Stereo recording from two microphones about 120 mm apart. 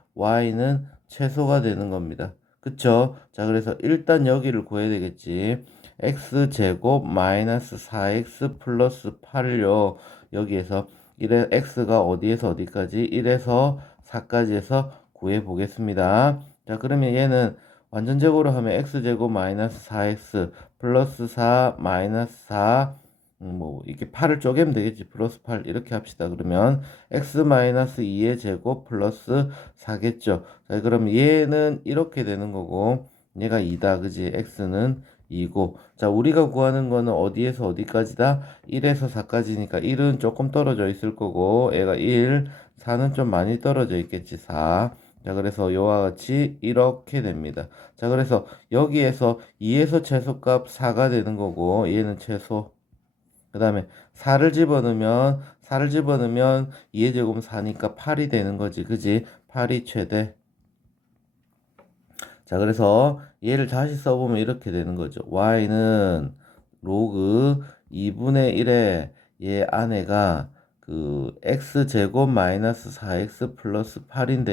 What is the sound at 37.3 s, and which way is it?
Speech, 20° left (ahead or behind).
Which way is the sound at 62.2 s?
25° left (ahead or behind).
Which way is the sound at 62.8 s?
25° left (ahead or behind).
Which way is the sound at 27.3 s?
25° left (ahead or behind).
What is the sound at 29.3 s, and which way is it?
Speech, 20° left (ahead or behind).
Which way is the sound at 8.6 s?
45° left (ahead or behind).